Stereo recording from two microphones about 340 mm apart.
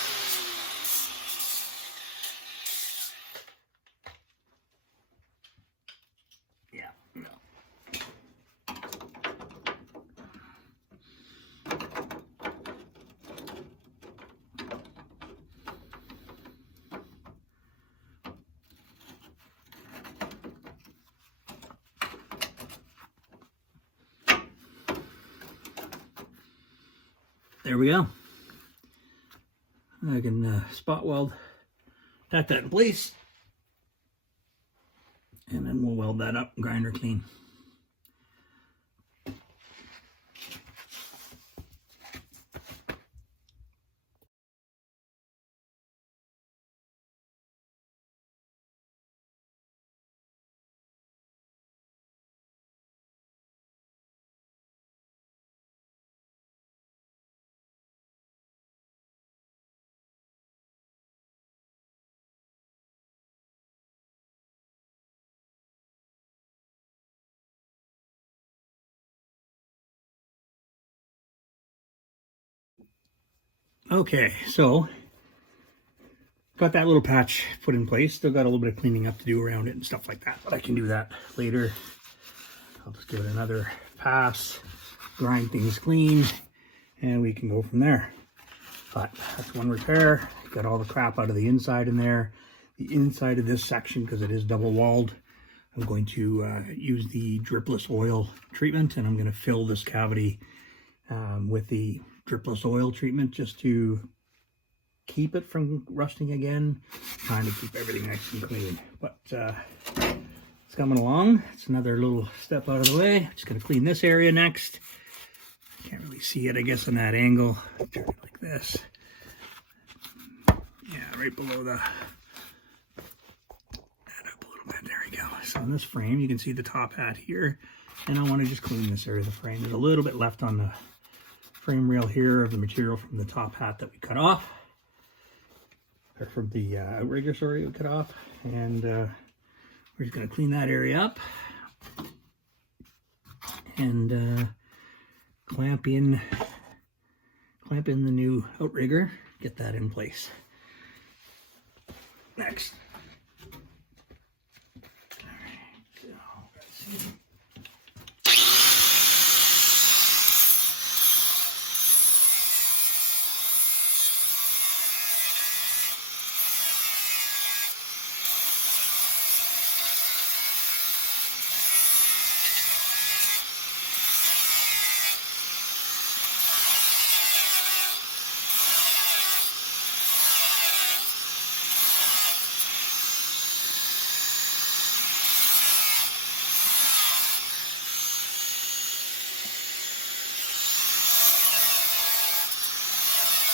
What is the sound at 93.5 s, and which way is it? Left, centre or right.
Speech, centre.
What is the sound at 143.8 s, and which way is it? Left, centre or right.
Speech, right.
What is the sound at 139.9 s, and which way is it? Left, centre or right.
Speech, right.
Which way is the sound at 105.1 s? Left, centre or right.
Right.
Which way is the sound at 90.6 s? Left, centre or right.
Centre.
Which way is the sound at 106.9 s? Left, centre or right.
Centre.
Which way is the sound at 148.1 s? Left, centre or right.
Right.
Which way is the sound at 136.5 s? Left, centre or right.
Right.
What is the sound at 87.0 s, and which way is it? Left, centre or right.
Speech, right.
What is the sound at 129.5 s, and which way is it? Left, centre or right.
Speech, right.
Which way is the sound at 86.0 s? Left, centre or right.
Centre.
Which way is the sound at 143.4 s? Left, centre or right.
Centre.